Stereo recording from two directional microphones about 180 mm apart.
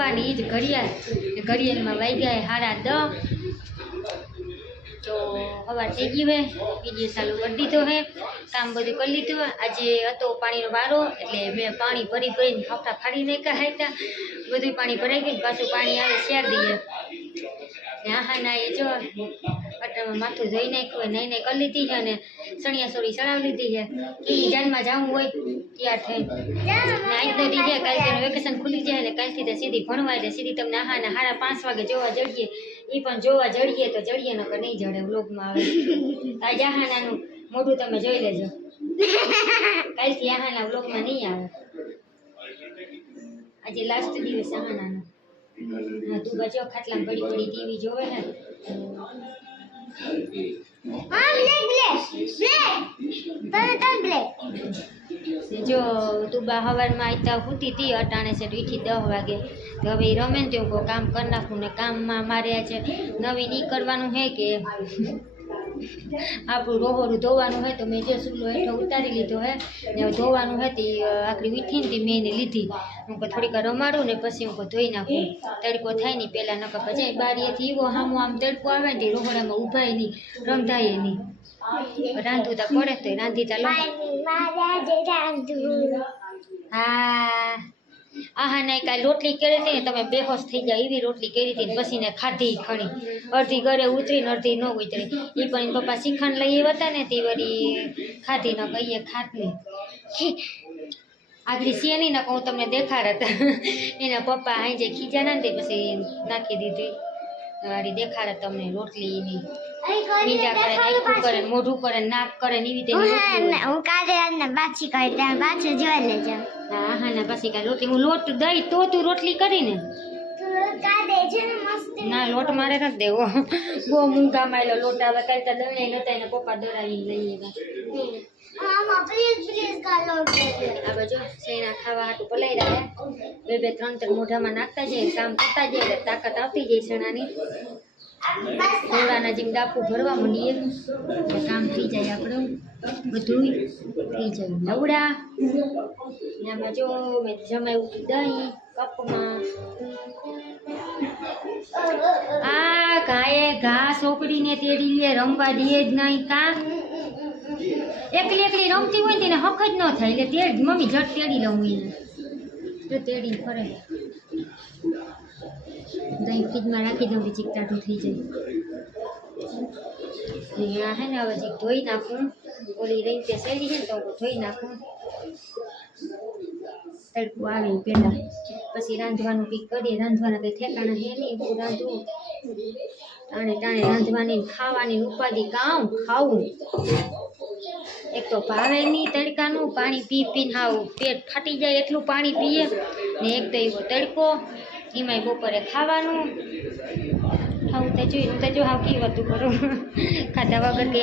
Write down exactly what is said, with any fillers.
અને એ જ ઘડિયાળ ઘડિયાળમાં વાગ્યા સાડા દસ તો હવા થઈ ગઈ હોય વિડીયો ચાલુ કરી દીધો હે કામ બધું કરી લીધું આજે હતો પાણીનો વારો એટલે મેં પાણી ભરી ભરીને ફાફડા ફાડી નાખ્યા હતા બધું પાણી ભરાઈ ગયું પાછું પાણી આવે શેર દઈએ હા હા ના એ જો પટરમાં માથું ધોઈ નાખ્યું નહીં નહીં કરી લીધી છે અને સણિયા સોરી ચડાવી લીધી છે એ જાનમાં જવું હોય તૈયાર થઈને ને આજનો દી છે કાલથી વેકેશન ખુલી જાય ને કાલથી તો સીધી ભણવા એટલે સીધી તમને આહાના સાડા પાંચ વાગે જોવા જડીએ એ પણ જોવા જડીએ તો જડીએ નકર નહીં જડે વ્લોગમાં આવે આજે આહાનાનું મોઢું તમે જોઈ લેજો કાલથી આહાના વ્લોગમાં નહીં આવે આજે લાસ્ટ દિવસ આહાનાનો હા તું બચો ખાટલામાં પડી પડી ટીવી જોવે ને જો તું બા હવારમાં આવતા ફૂટી હતી અટાણે છે વીઠી દસ વાગે તો હવે એ રમે ને તેવું કામ કરી નાખું ને કામમાં મારે છે નવીન ઈ કરવાનું છે કે આપણું રોહોરું ધોવાનું હોય તો મેં જે સૂલો હેઠો ઉતારી લીધો હે ને ધોવાનું હોય તે આખરી વીઠી ને મેં એને લીધી હું થોડીક રમાડું ને પછી હું ધોઈ નાખું તડકો થાય નહીં પહેલાં નકર પછી બારીએથી એવો સામો આમ તડકો આવે ને રોહડામાં ઊભાય નહીં રંધાય નહીં રાંધવું તો પડે તો રાંધી ચાલો હા આહા ને કાલે રોટલી કરી હતી ને તમે બેહોશ થઈ જાય એવી રોટલી કરી હતી પછી ને ખાધી ખણી અડધી ઘરે ઉતરી ને અડધી ન ઉતરી એ પણ પપ્પા શીખંડ લઈ આવ્યા હતા ને તે વળી ખાધી ન કહીએ ખાતની આગળ શિયાની ને કહું તમને દેખાડત એના પપ્પા અહીં જે ખીજાના ને તે પછી નાખી દીધી વાળી દેખાડત તમને રોટલીની બીજા કરે નાખું કરે મોઢું કરે નાક કરે ને એવી રીતે હું કાલે બાછી કરી ત્યાં પાછું જોઈ લેજો હા હા ના પછી કાલે રોટલી હું લોટ દઈ તો તું રોટલી કરીને ના લોટ મારે નથી દેવો બહુ મૂંઘા માયલો લોટ આવે કાલે તો દળે નતા એને પપ્પા દળાવી લઈએ આ બાજુ શેણા ખાવા હાટું પલાઈ રહ્યા બે બે ત્રણ ત્રણ મોઢામાં નાખતા જાય કામ કરતા જાય એટલે તાકાત આવતી જાય શેણાની થોડાના જેમ ડાકું ભરવા માંડીએ કામ થઈ જાય આપણું બધું થઈ જાય નવડા એમાં જો મેં જમાવ્યું દહીં કપમાં આ ગાયે ઘા સોપડીને તેડી લે રમવા દે જ નહીં કા એકલી એકલી રમતી હોય ને તેને હક જ ન થાય એટલે તેડ મમ્મી જટ તેડી લઉં એને તો તેડીને ફરે દહીં ફ્રીજમાં રાખી દઉં કે ચીકટાટું થઈ જાય હે ને હવે ચીક ધોઈ નાખું ઓલી રહી તે શેરી છે ને તો હું ધોઈ નાખું તડકું આવે પહેલાં પછી રાંધવાનું પીક કરીએ રાંધવાના કંઈ ઠેકાણા હે નહીં એવું રાંધવું ટાણે ટાણે રાંધવાની ખાવાની ઉપાધિ કામ ખાવું એક તો ભાવે નહીં તડકાનું પાણી પી પીને આવું પેટ ફાટી જાય એટલું પાણી પીએ ને એક તો એવો તડકો એમાંય બપોરે ખાવાનું ખાવું તો જોયું હું તો જો હાવ કેવું હતું કરું ખાધા વગર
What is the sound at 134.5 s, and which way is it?
A woman's voice, 5° right (ahead or behind).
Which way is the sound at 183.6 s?
5° right (ahead or behind).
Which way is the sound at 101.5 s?
10° left (ahead or behind).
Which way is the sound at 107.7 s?
Centre (ahead or behind).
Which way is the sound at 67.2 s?
15° left (ahead or behind).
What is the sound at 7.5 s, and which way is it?
A woman's voice, centre (ahead or behind).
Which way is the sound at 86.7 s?
15° left (ahead or behind).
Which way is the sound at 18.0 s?
10° left (ahead or behind).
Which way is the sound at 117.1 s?
5° left (ahead or behind).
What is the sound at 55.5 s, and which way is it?
A man's voice, 10° left (ahead or behind).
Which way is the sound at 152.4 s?
10° right (ahead or behind).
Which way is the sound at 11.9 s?
Centre (ahead or behind).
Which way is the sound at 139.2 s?
5° right (ahead or behind).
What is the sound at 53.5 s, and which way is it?
A child's voice, 15° right (ahead or behind).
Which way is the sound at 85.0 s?
10° left (ahead or behind).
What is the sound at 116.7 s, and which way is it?
A woman's voice, 20° left (ahead or behind).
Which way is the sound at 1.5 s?
5° left (ahead or behind).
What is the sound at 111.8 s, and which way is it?
A woman's voice, 5° left (ahead or behind).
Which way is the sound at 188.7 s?
5° right (ahead or behind).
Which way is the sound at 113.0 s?
15° right (ahead or behind).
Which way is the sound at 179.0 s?
5° right (ahead or behind).